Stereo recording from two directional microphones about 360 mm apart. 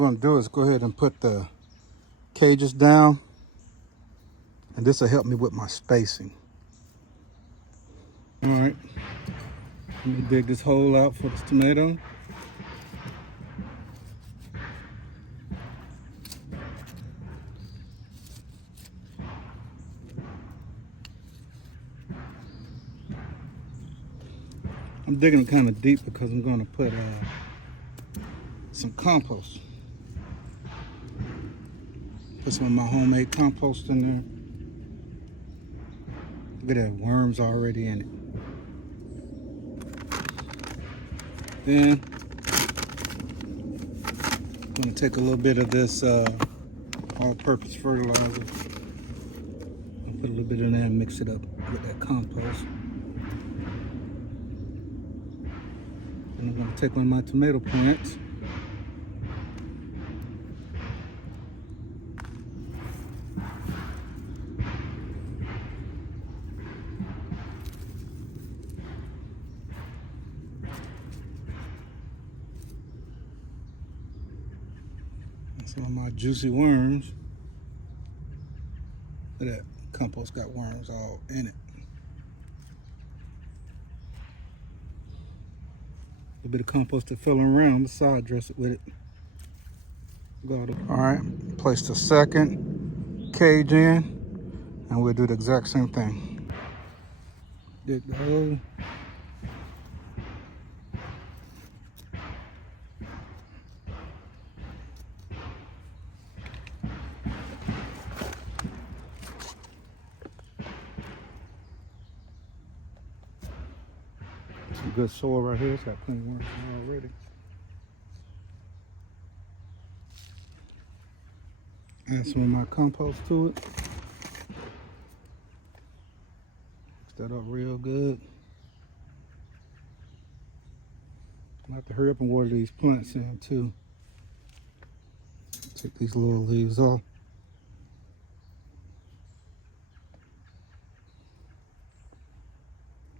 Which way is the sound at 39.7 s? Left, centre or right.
Centre.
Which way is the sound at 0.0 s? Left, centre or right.
Centre.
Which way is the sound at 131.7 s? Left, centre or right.
Right.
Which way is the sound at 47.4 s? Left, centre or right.
Centre.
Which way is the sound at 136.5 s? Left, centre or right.
Centre.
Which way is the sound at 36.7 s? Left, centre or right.
Right.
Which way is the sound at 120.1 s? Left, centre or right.
Centre.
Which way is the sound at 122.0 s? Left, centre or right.
Right.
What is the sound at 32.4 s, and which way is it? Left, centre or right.
Speech, centre.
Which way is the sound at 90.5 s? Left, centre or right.
Right.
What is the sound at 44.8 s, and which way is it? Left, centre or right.
Speech, centre.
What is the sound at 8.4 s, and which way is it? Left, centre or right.
Speech, right.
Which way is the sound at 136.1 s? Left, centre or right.
Right.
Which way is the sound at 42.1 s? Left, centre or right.
Centre.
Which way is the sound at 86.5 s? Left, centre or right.
Right.